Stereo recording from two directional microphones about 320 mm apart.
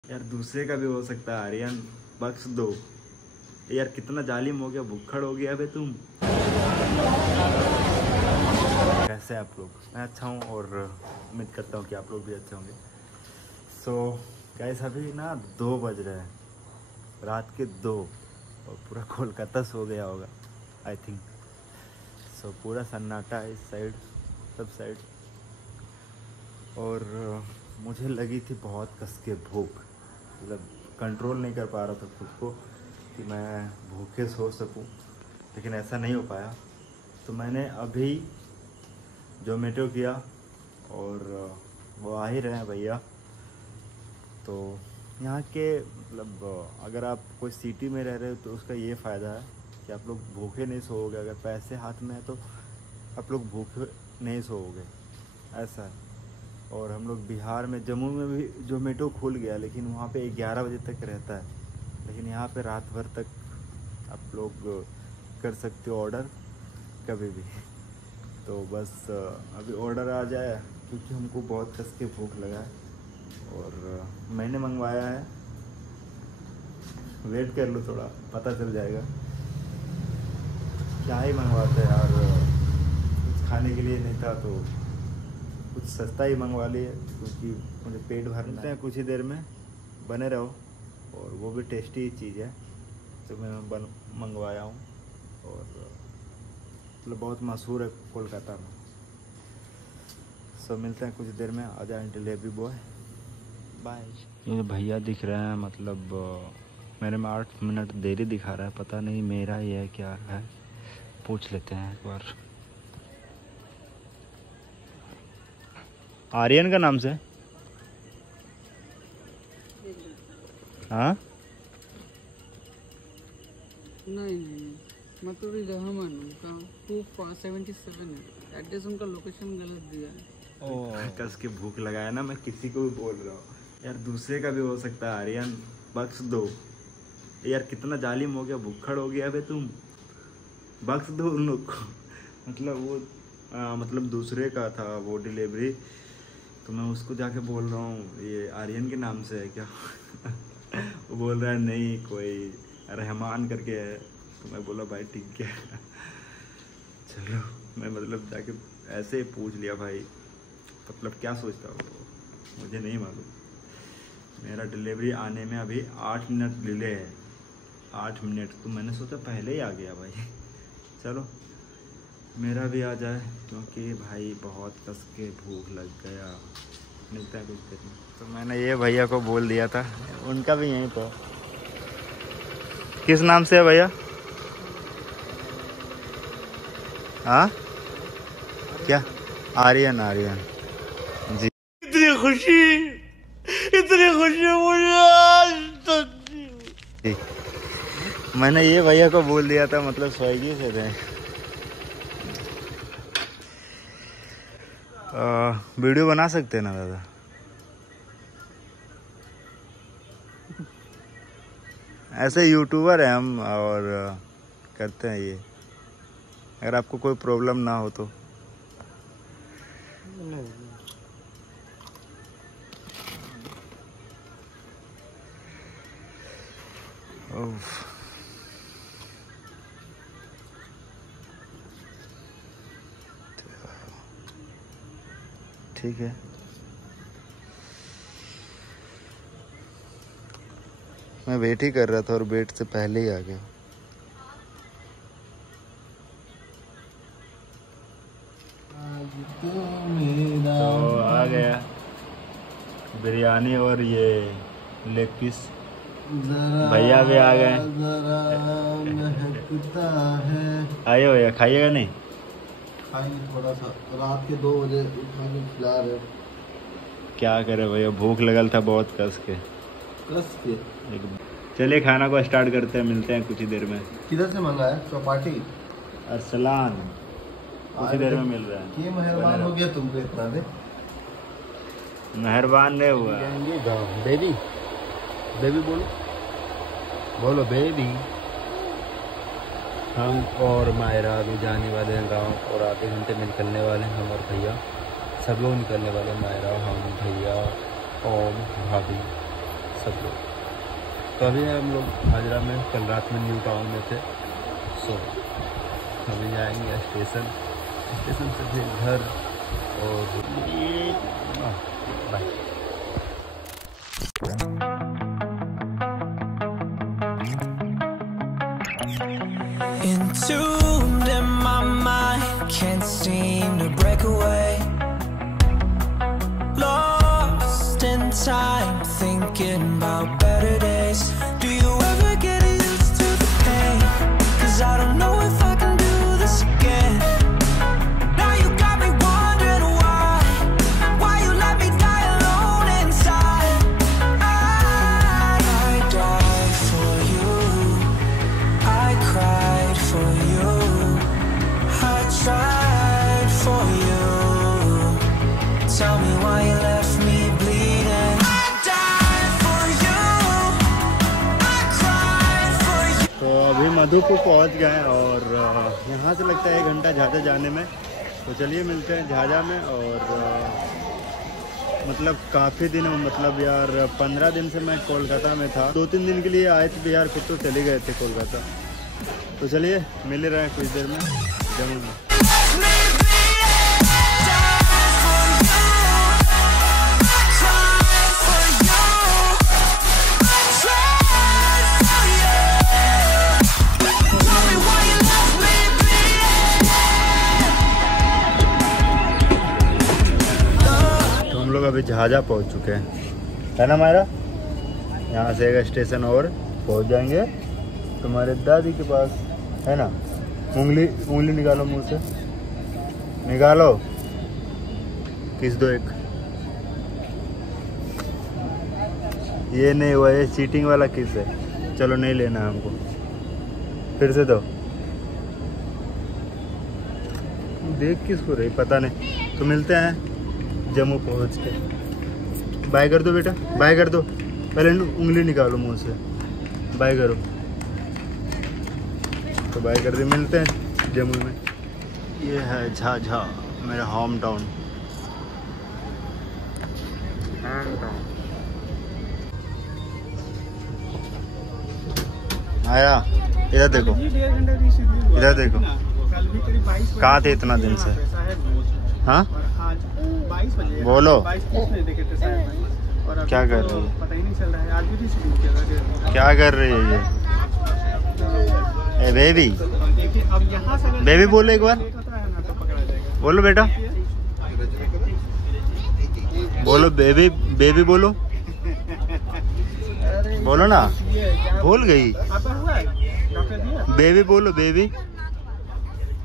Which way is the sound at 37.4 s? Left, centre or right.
Centre.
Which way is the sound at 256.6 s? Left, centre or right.
Centre.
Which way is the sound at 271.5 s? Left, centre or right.
Centre.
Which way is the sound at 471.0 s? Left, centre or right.
Centre.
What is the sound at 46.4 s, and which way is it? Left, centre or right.
Speech, centre.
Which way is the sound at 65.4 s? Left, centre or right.
Centre.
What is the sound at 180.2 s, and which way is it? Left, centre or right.
Speech, centre.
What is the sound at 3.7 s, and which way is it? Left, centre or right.
A man's voice, centre.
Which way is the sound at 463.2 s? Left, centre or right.
Centre.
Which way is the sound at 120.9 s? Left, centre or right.
Centre.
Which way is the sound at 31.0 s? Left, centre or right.
Centre.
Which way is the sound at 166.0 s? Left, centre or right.
Centre.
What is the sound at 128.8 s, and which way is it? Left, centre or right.
Speech, centre.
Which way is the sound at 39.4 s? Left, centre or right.
Centre.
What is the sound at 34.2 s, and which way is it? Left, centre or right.
Speech, centre.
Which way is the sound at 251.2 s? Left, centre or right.
Centre.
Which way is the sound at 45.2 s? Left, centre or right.
Centre.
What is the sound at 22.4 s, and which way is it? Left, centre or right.
A man's voice, centre.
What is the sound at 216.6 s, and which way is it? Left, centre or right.
Speech, centre.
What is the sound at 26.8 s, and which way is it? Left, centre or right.
Speech, centre.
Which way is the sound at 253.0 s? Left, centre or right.
Centre.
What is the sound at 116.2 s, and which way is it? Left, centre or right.
Speech, centre.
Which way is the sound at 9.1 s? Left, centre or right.
Centre.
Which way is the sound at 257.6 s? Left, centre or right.
Centre.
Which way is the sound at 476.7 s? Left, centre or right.
Centre.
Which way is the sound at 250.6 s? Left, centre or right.
Centre.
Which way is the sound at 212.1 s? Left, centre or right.
Centre.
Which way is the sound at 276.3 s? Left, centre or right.
Centre.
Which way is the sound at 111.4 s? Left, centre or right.
Centre.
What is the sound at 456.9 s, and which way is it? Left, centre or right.
Speech, centre.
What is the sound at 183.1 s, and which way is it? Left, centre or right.
Speech, centre.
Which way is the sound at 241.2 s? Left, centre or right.
Centre.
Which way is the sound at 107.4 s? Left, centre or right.
Centre.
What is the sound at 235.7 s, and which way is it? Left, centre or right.
Speech, centre.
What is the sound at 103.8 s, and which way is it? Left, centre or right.
Speech, centre.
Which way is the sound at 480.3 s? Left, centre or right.
Centre.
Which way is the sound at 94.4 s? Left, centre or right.
Centre.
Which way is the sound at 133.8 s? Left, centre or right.
Centre.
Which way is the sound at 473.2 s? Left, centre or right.
Centre.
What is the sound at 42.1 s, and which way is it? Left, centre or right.
Speech, centre.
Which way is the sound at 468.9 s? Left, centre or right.
Centre.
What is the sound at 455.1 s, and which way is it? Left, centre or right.
Speech, centre.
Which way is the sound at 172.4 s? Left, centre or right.
Centre.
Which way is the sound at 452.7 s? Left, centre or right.
Centre.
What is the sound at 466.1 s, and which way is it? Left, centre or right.
Speech, centre.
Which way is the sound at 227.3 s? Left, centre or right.
Centre.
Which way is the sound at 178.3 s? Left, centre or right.
Centre.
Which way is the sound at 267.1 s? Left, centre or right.
Centre.